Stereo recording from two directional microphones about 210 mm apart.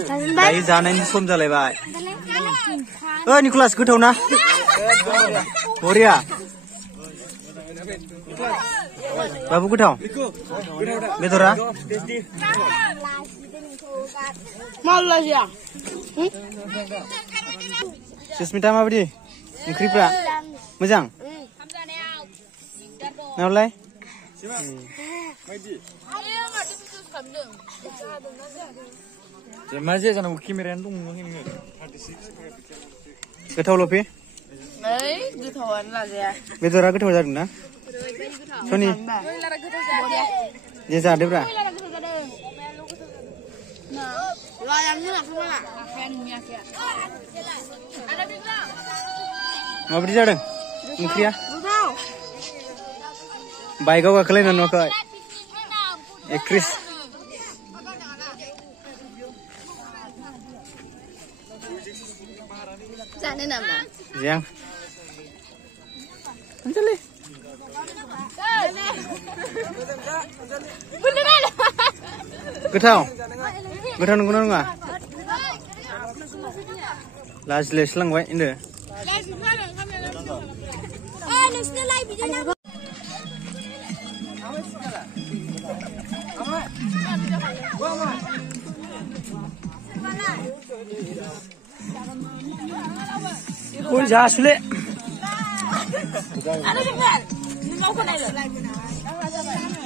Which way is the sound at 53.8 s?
5° left (ahead or behind).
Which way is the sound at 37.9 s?
50° left (ahead or behind).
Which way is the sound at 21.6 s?
50° right (ahead or behind).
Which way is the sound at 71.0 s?
10° left (ahead or behind).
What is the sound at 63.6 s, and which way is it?
Speech, 55° left (ahead or behind).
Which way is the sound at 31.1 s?
25° left (ahead or behind).